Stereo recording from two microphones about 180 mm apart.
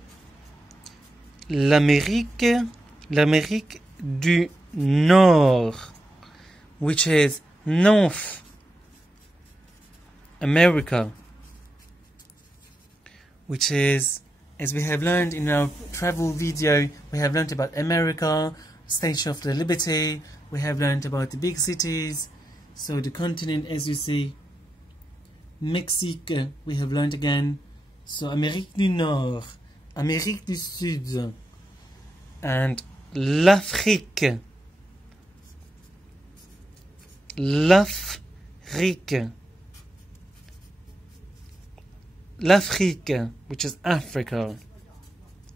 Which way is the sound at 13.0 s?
Centre (ahead or behind).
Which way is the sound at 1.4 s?
Centre (ahead or behind).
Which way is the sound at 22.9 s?
25° left (ahead or behind).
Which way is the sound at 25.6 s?
25° left (ahead or behind).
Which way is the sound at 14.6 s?
15° left (ahead or behind).